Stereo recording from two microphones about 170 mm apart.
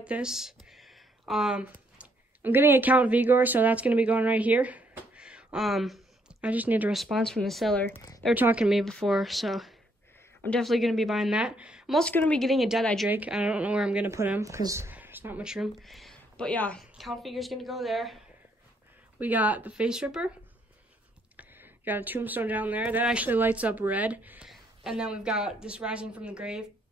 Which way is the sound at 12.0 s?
10° left (ahead or behind).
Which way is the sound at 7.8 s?
15° left (ahead or behind).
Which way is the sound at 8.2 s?
5° right (ahead or behind).